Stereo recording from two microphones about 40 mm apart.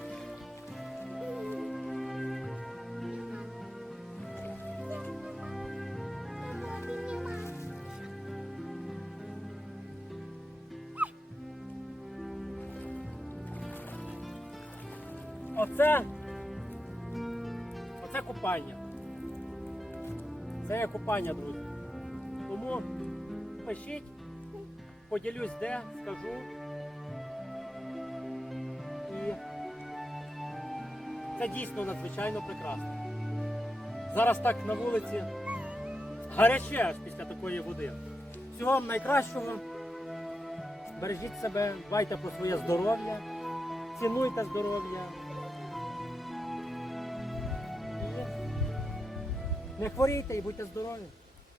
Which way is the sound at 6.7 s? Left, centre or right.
Centre.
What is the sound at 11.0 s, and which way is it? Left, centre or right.
Music, right.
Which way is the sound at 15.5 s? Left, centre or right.
Left.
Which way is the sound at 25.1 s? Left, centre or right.
Left.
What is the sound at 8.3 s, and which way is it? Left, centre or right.
Music, centre.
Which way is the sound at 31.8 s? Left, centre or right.
Left.